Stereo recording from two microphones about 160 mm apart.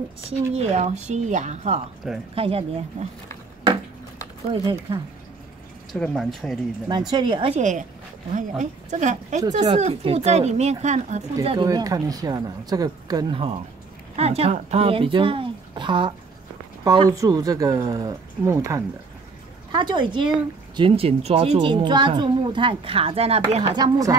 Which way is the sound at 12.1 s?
25° right (ahead or behind).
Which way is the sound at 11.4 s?
25° right (ahead or behind).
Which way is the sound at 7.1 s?
30° right (ahead or behind).